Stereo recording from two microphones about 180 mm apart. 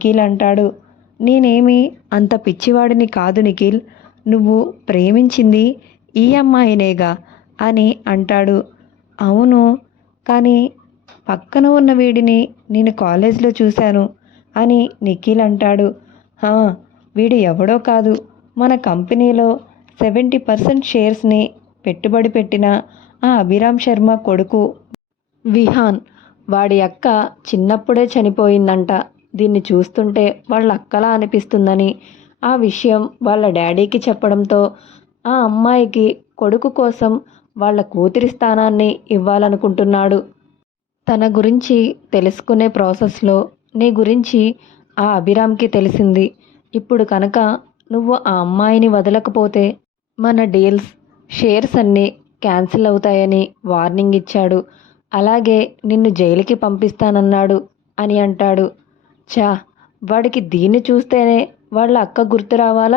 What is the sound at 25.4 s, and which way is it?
A woman's voice, 55° left (ahead or behind).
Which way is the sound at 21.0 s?
45° left (ahead or behind).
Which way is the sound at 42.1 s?
45° left (ahead or behind).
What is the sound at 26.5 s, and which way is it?
A woman's voice, 45° left (ahead or behind).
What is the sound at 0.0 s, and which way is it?
A woman's voice, 50° left (ahead or behind).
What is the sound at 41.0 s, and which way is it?
Speech, 50° left (ahead or behind).